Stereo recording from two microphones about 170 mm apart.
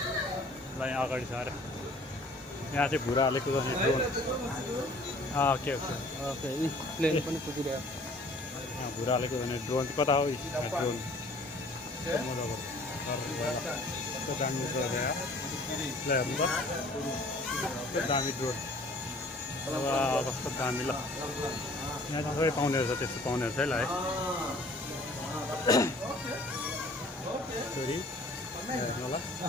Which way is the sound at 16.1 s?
50° left (ahead or behind).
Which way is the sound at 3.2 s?
20° left (ahead or behind).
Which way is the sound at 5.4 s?
10° left (ahead or behind).